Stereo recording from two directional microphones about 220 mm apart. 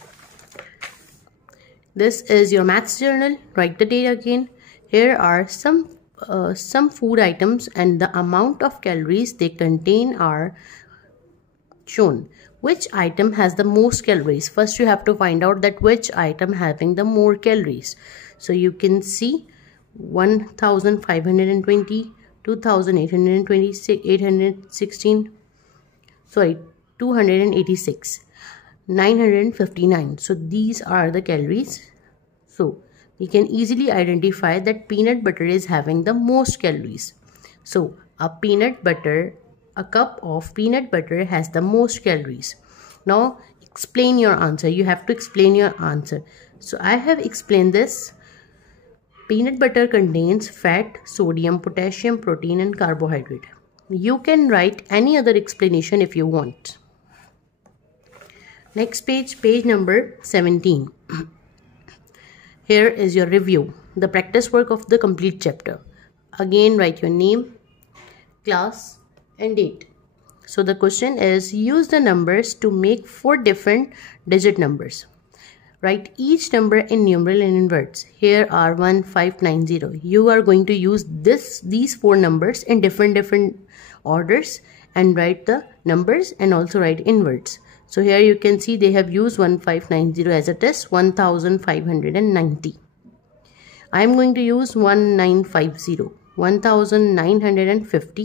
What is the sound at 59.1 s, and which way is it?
A woman's voice, 45° left (ahead or behind).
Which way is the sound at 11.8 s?
45° left (ahead or behind).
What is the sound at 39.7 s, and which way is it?
Speech, 45° left (ahead or behind).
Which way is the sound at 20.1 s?
45° left (ahead or behind).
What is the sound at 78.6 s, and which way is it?
A woman's voice, 45° left (ahead or behind).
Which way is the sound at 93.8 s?
45° left (ahead or behind).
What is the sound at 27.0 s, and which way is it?
Speech, 45° left (ahead or behind).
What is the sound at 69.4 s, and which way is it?
A woman's voice, 50° left (ahead or behind).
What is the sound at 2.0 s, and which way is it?
Speech, 45° left (ahead or behind).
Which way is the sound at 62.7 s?
45° left (ahead or behind).